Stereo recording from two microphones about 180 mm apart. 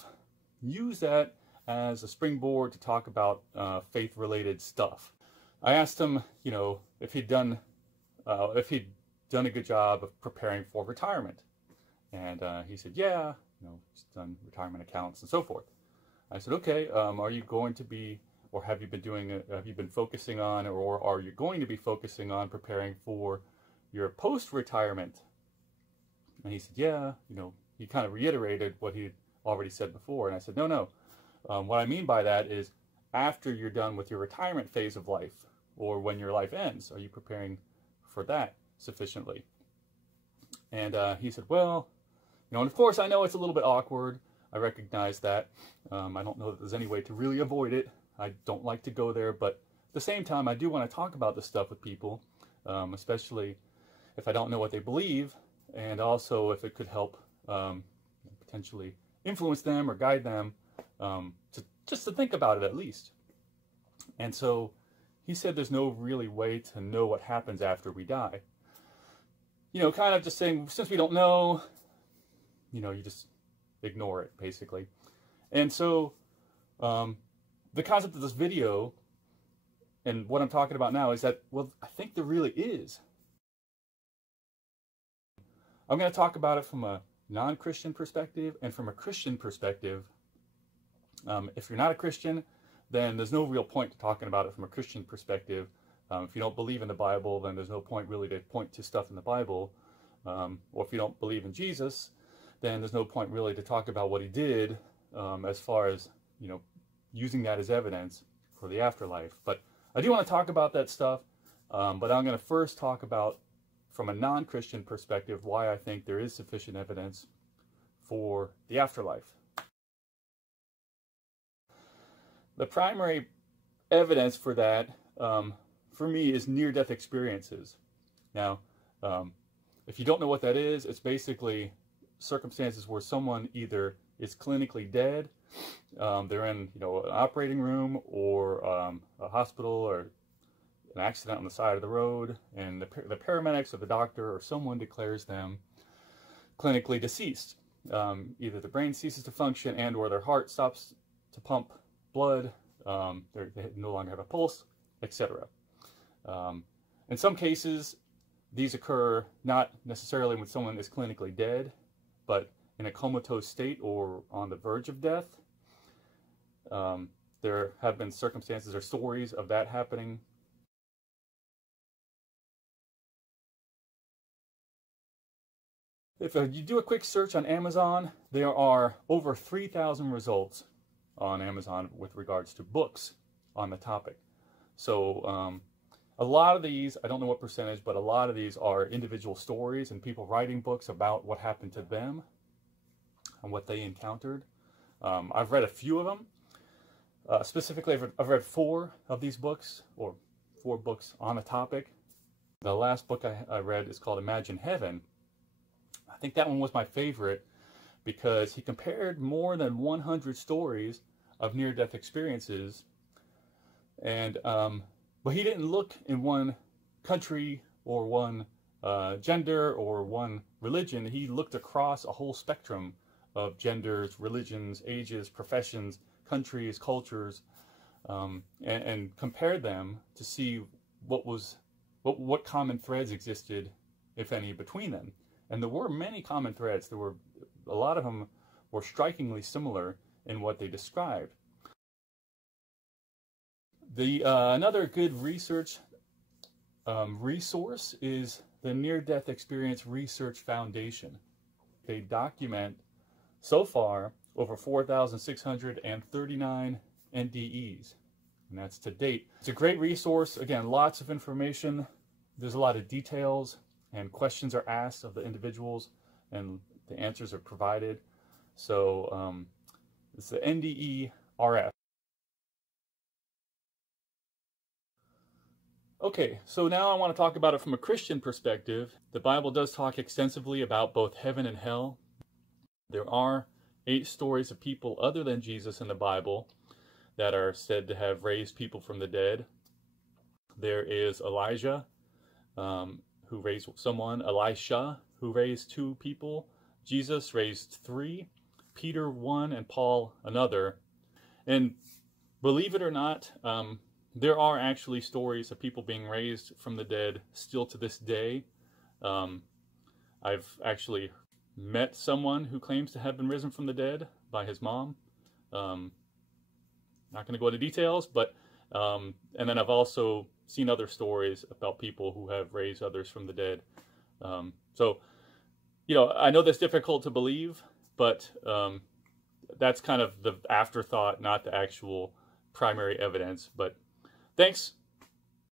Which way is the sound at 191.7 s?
20° right (ahead or behind).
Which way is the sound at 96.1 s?
20° right (ahead or behind).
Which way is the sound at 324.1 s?
Centre (ahead or behind).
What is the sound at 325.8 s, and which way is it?
Speech, centre (ahead or behind).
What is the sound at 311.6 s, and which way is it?
Speech, 5° left (ahead or behind).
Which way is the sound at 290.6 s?
5° left (ahead or behind).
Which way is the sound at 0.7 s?
15° right (ahead or behind).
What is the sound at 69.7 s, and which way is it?
Speech, 15° right (ahead or behind).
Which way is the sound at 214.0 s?
20° right (ahead or behind).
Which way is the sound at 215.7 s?
20° right (ahead or behind).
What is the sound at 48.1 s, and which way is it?
Speech, 15° right (ahead or behind).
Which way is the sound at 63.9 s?
15° right (ahead or behind).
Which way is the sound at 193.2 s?
20° right (ahead or behind).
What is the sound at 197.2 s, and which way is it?
Speech, 20° right (ahead or behind).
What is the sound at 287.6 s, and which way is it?
A man's voice, centre (ahead or behind).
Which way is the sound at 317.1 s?
5° left (ahead or behind).